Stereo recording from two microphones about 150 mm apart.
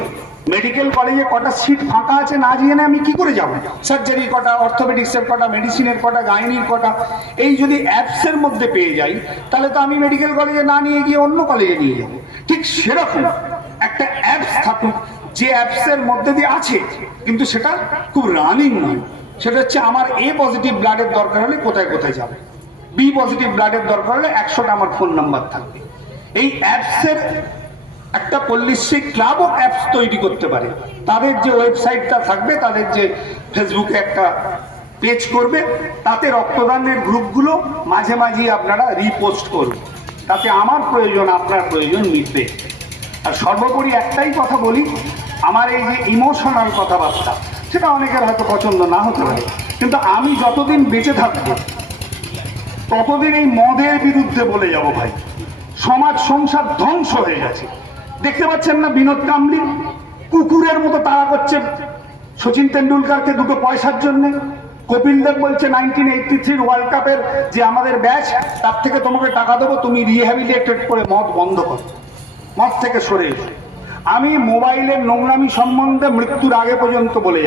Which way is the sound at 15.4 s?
30° right (ahead or behind).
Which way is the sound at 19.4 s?
40° right (ahead or behind).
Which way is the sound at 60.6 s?
15° right (ahead or behind).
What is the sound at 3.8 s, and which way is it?
A man's voice, 40° right (ahead or behind).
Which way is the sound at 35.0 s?
25° right (ahead or behind).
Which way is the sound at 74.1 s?
20° right (ahead or behind).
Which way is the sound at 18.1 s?
30° right (ahead or behind).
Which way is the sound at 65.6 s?
20° right (ahead or behind).